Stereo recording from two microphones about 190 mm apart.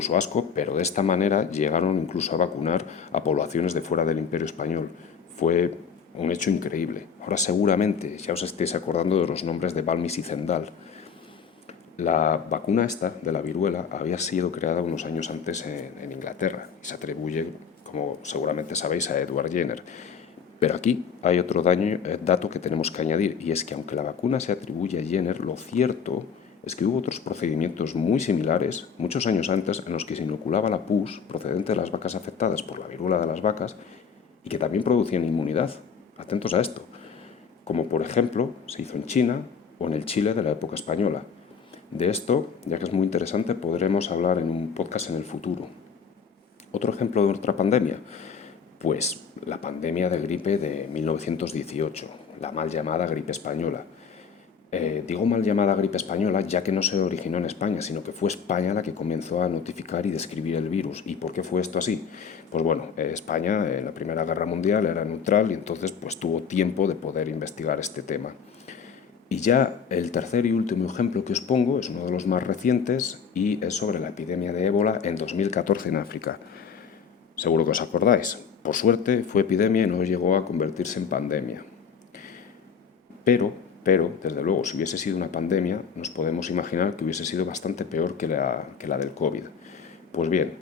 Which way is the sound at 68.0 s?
40° left (ahead or behind).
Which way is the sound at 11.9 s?
40° left (ahead or behind).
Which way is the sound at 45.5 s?
35° left (ahead or behind).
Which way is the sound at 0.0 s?
40° left (ahead or behind).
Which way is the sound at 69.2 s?
40° left (ahead or behind).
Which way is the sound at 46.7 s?
35° left (ahead or behind).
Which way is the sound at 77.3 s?
45° left (ahead or behind).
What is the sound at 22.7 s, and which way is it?
Speech, 35° left (ahead or behind).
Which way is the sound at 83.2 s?
45° left (ahead or behind).